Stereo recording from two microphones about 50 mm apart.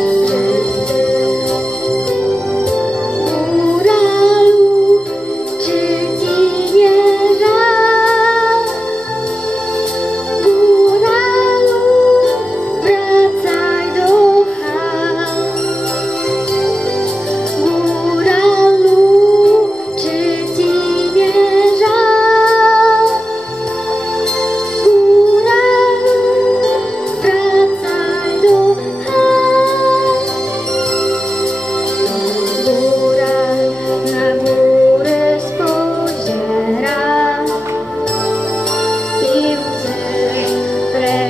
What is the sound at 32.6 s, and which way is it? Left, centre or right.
Music, centre.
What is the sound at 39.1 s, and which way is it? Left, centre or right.
Music, centre.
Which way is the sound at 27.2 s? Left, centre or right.
Centre.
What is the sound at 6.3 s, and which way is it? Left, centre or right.
Music, left.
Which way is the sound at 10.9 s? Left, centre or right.
Left.